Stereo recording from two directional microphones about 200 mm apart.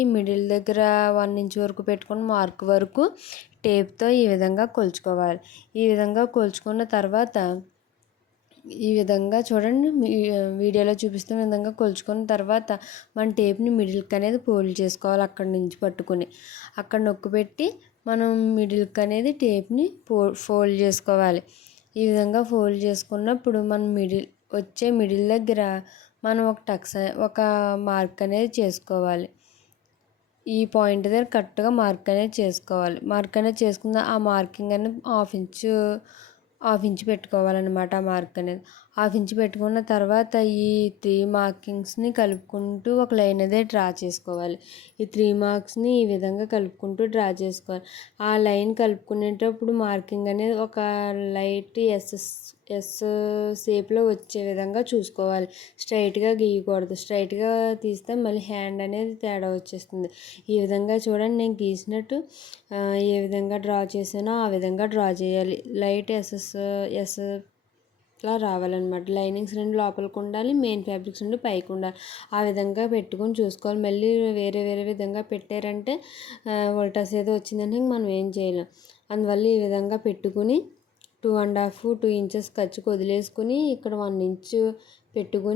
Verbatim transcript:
Middle దగ్గర one inch వరకు పెట్టుకుని మార్క్ వరకు టేప్తో ఈ విధంగా కొలుచుకోవాలి. ఈ విధంగా కొలుచుకున్న తర్వాత ఈ విధంగా చూడండి, వీడియోలో చూపిస్తున్న విధంగా కొలుచుకున్న తర్వాత మన టేప్ని మిడిల్కి అనేది ఫోల్డ్ చేసుకోవాలి. అక్కడి నుంచి పట్టుకుని అక్కడ నొక్కు పెట్టి మనం మిడిల్కి అనేది టేప్ని ఫో ఫోల్డ్ చేసుకోవాలి. ఈ విధంగా ఫోల్డ్ చేసుకున్నప్పుడు మన మిడిల్ వచ్చే మిడిల్ దగ్గర మనం ఒక టక్స్ ఒక మార్క్ అనేది చేసుకోవాలి. ఈ పాయింట్ దగ్గర కరెక్ట్గా మార్క్ అనేది చేసుకోవాలి. మార్క్ అనేది చేసుకున్న ఆ మార్కింగ్ అనేది హాఫ్ ఇంచు హాఫ్ ఇంచ్ పెట్టుకోవాలన్నమాట. ఆ మార్క్ అనేది హాఫ్ ఇంచ్ పెట్టుకున్న తర్వాత ఈ త్రీ మార్కింగ్స్ని కలుపుకుంటూ ఒక లైన్ అనేది డ్రా చేసుకోవాలి. ఈ త్రీ మార్క్స్ని ఈ విధంగా కలుపుకుంటూ డ్రా చేసుకోవాలి. ఆ లైన్ కలుపుకునేటప్పుడు మార్కింగ్ అనేది ఒక లైట్ ఎస్ ఎస్ షేప్లో వచ్చే విధంగా చూసుకోవాలి. స్ట్రైట్గా గీయకూడదు. స్ట్రైట్గా తీస్తే మళ్ళీ హ్యాండ్ అనేది తేడా వచ్చేస్తుంది. ఈ విధంగా చూడండి, నేను గీసినట్టు ఏ విధంగా డ్రా చేసానో ఆ విధంగా డ్రా చేయాలి. లైట్ ఎస్ఎస్ ఎస్ లా రావాలన్నమాట. లైనింగ్స్ రెండు లోపలికి ఉండాలి, మెయిన్ ఫ్యాబ్రిక్స్ రెండు పైకి ఉండాలి. ఆ విధంగా పెట్టుకొని చూసుకోవాలి. మళ్ళీ వేరే వేరే విధంగా పెట్టారంటే ఉల్టాస్ ఏదో వచ్చిందంటే మనం ఏం చేయలేం. అందువల్ల ఈ విధంగా పెట్టుకుని two and half two inches ఖర్చుకు వదిలేసుకుని ఇక్కడ వన్ ఇంచు పెట్టుకుని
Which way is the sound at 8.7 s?
40° left (ahead or behind).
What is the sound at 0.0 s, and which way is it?
A woman's voice, 40° left (ahead or behind).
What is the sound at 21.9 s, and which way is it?
Speech, 40° left (ahead or behind).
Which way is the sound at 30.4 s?
40° left (ahead or behind).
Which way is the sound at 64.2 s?
30° left (ahead or behind).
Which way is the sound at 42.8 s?
40° left (ahead or behind).